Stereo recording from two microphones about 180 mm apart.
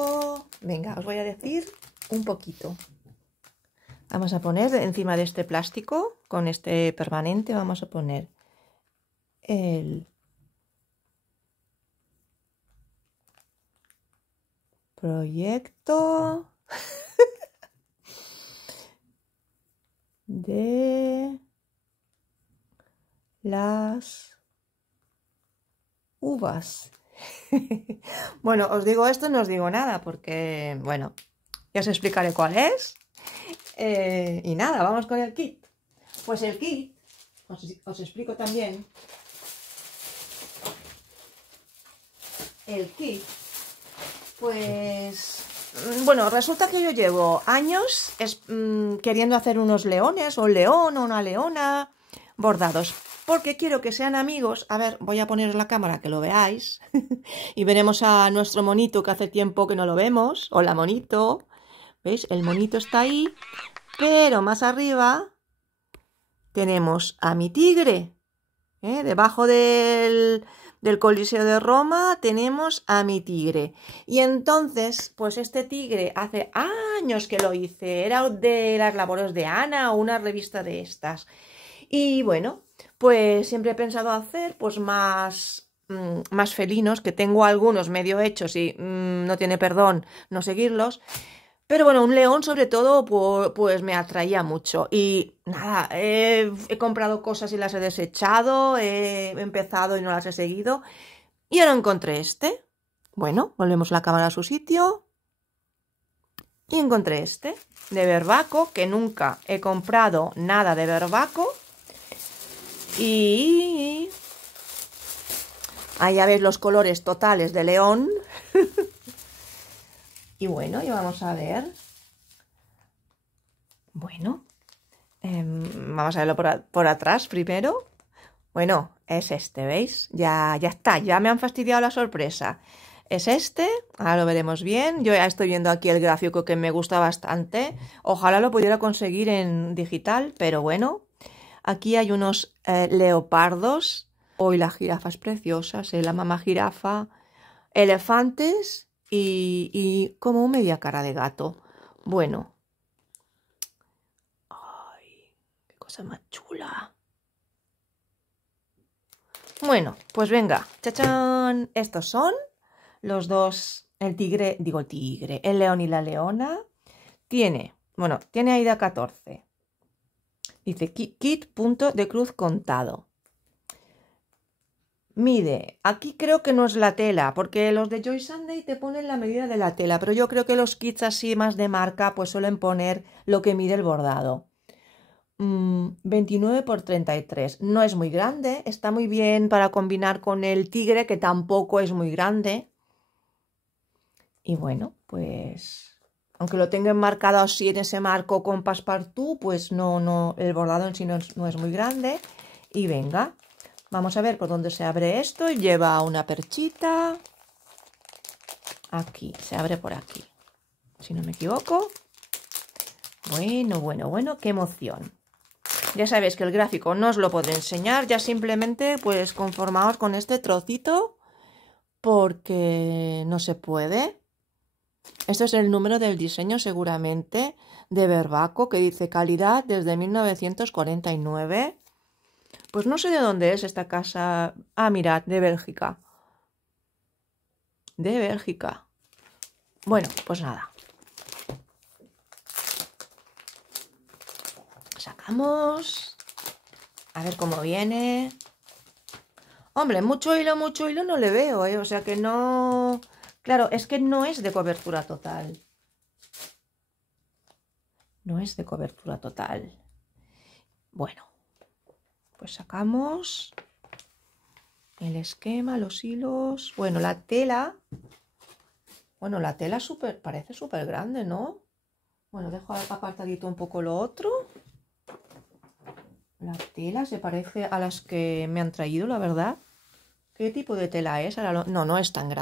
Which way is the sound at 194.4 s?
15° left (ahead or behind).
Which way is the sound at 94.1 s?
5° right (ahead or behind).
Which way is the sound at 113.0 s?
10° left (ahead or behind).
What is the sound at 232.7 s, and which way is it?
Speech, centre (ahead or behind).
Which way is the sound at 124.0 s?
10° left (ahead or behind).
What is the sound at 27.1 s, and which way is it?
Speech, 5° left (ahead or behind).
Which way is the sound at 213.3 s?
5° left (ahead or behind).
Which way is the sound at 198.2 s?
5° left (ahead or behind).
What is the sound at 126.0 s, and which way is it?
Speech, 5° right (ahead or behind).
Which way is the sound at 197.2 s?
20° right (ahead or behind).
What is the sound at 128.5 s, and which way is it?
Speech, 15° right (ahead or behind).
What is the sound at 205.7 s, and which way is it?
Speech, 20° right (ahead or behind).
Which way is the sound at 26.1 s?
25° left (ahead or behind).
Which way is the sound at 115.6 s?
5° right (ahead or behind).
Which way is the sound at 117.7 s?
15° right (ahead or behind).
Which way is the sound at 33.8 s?
5° left (ahead or behind).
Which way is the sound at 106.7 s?
15° right (ahead or behind).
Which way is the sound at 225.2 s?
20° right (ahead or behind).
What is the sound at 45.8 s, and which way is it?
Speech, 10° right (ahead or behind).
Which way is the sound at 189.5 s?
Centre (ahead or behind).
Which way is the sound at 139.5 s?
10° left (ahead or behind).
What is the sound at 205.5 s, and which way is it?
Speech, 5° right (ahead or behind).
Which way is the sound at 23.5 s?
20° left (ahead or behind).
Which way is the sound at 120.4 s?
10° left (ahead or behind).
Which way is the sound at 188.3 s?
15° left (ahead or behind).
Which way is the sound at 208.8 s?
10° left (ahead or behind).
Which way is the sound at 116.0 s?
15° right (ahead or behind).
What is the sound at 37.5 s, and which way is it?
Speech, 35° left (ahead or behind).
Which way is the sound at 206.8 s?
5° right (ahead or behind).